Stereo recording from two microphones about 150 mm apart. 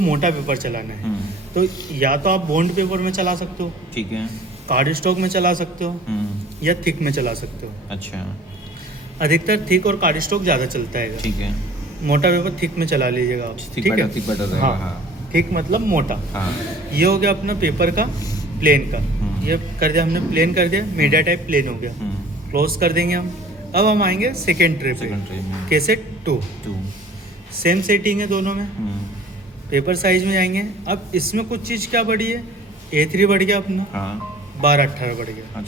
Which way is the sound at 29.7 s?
90° right.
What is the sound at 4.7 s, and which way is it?
Speech, 80° right.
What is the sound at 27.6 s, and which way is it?
Speech, 75° right (ahead or behind).